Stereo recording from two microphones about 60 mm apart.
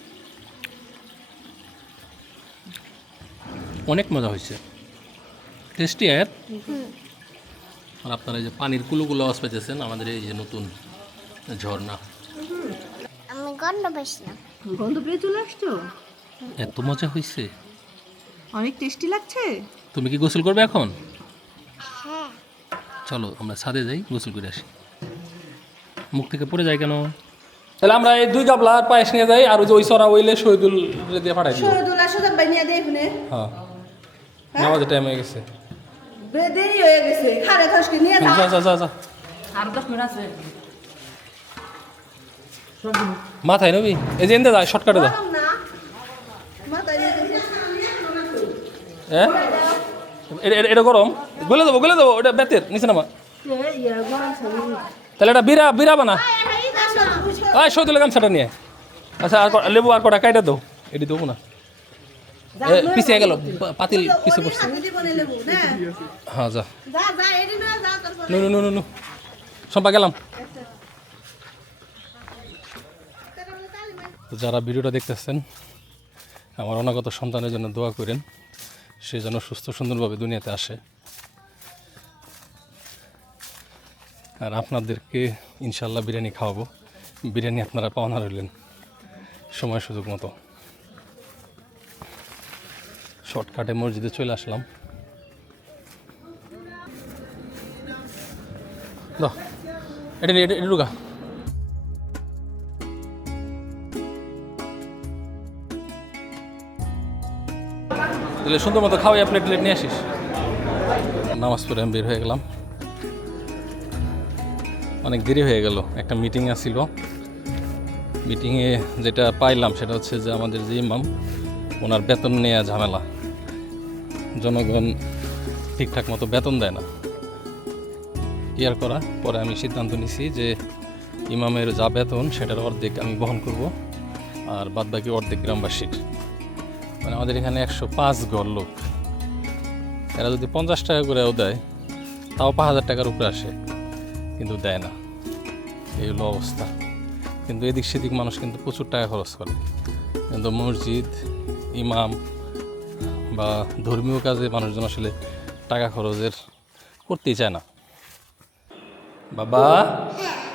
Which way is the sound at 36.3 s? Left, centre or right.
Left.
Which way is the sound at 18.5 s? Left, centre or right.
Centre.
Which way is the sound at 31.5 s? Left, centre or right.
Left.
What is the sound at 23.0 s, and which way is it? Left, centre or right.
Speech, centre.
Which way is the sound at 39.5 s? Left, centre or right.
Left.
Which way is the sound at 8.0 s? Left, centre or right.
Centre.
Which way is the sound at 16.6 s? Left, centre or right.
Centre.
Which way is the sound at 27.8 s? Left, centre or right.
Centre.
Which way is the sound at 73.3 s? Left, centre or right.
Right.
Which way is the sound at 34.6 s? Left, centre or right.
Centre.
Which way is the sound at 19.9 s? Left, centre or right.
Centre.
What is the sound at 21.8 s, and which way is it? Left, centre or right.
Bathtub, centre.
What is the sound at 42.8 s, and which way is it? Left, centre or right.
A man's voice, centre.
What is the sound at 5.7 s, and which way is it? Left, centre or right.
A man's voice, centre.